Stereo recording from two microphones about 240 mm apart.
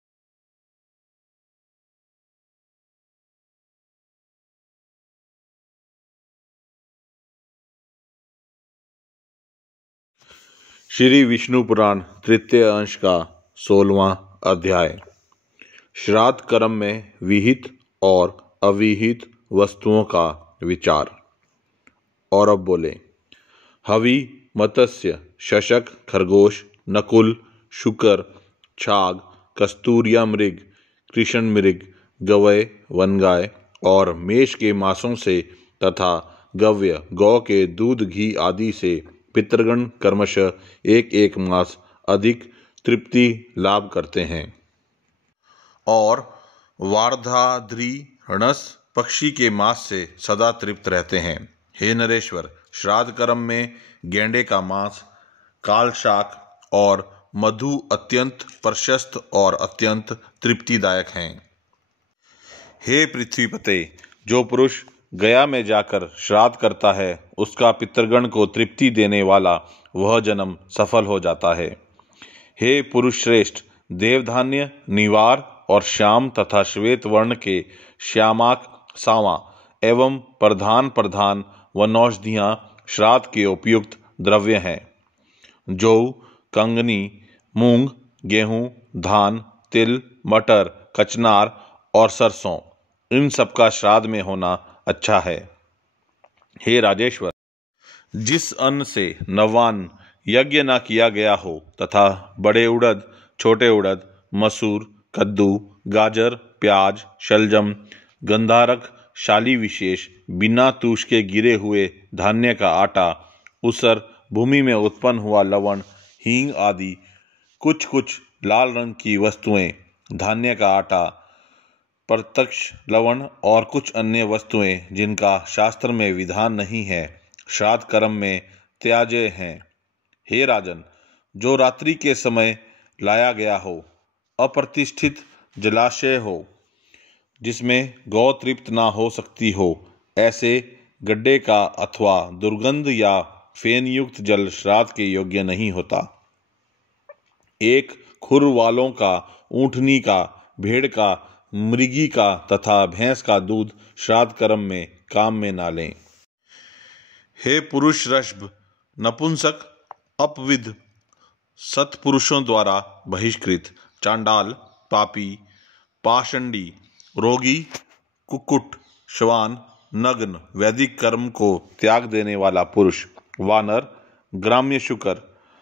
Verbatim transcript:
श्री विष्णु पुराण तृतीय अंश का सोलवां अध्याय। श्राद्ध कर्म में विहित और अविहित वस्तुओं का विचार। और अब बोले, हवि, मत्स्य, शशक, खरगोश, नकुल, शुकर, छाग, कस्तूरिया मृग, कृष्ण मृग, गवय, वनगाय और मेष के मांसों से तथा गव्य गौ के दूध घी आदि से पितृगण क्रमशः एक एक मास अधिक तृप्ति लाभ करते हैं। और वार्धाद्रि णस पक्षी के मांस से सदा तृप्त रहते हैं। हे नरेश्वर, श्राद्ध कर्म में गेंडे का मांस, काल शाक और मधु अत्यंत प्रशस्त और अत्यंत तृप्तिदायक हैं। हे पृथ्वीपते, जो पुरुष गया में जाकर श्राद्ध करता है उसका पितृगण को तृप्ति देने वाला वह जन्म सफल हो जाता है। हे पुरुष श्रेष्ठ, देवधान्य, निवार और श्याम तथा श्वेत वर्ण के श्यामाक, सावा एवं प्रधान प्रधान वनौषधियाँ श्राद्ध के उपयुक्त द्रव्य हैं। जौ, कंगनी, मूंग, गेहूँ, धान, तिल, मटर, कचनार और सरसों, इन सब का श्राद्ध में होना अच्छा है। हे राजेश्वर, जिस अन्न से नवान्न यज्ञ न किया गया हो तथा बड़े उड़द, छोटे उड़द, मसूर, कद्दू, गाजर, प्याज, शलजम, गंधारक, शाली विशेष, बिना तूष के गिरे हुए धान्य का आटा, उसर, भूमि में उत्पन्न हुआ लवण, हींग आदि कुछ कुछ लाल रंग की वस्तुएं, धान्य का आटा, प्रत्यक्ष लवण और कुछ अन्य वस्तुएं जिनका शास्त्र में विधान नहीं है, श्राद्ध कर्म में त्याज्य हैं। हे राजन, जो रात्रि के समय लाया गया हो, अप्रतिष्ठित जलाशय हो जिसमें गौ तृप्त ना हो सकती हो, ऐसे गड्ढे का अथवा दुर्गंध या फेन युक्त जल श्राद्ध के योग्य नहीं होता। एक खुर वालों का, ऊँटनी का, भेड़ का, मृगी का तथा भैंस का दूध श्राद्ध कर्म में काम में ना लें। हे पुरुष ऋषभ, नपुंसक, अपविद, सत्पुरुषों द्वारा बहिष्कृत, चांडाल, पापी, पाषंडी, रोगी, कुक्कुट, श्वान, नग्न, वैदिक कर्म को त्याग देने वाला पुरुष, वानर, ग्राम्य शुकर,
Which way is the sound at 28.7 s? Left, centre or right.
Centre.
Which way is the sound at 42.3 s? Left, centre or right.
Right.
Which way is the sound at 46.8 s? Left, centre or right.
Centre.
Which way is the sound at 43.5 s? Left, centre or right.
Centre.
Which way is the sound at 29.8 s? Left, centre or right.
Centre.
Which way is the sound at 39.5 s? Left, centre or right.
Centre.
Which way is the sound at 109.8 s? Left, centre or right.
Centre.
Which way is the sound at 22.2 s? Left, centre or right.
Centre.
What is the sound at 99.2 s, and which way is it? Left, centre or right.
A man's voice, centre.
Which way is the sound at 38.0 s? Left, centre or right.
Right.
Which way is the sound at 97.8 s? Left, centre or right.
Centre.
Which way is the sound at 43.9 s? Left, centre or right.
Centre.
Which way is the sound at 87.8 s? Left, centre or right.
Centre.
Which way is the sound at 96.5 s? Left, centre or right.
Centre.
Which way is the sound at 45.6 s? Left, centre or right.
Centre.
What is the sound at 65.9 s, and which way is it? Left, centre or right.
A man's voice, centre.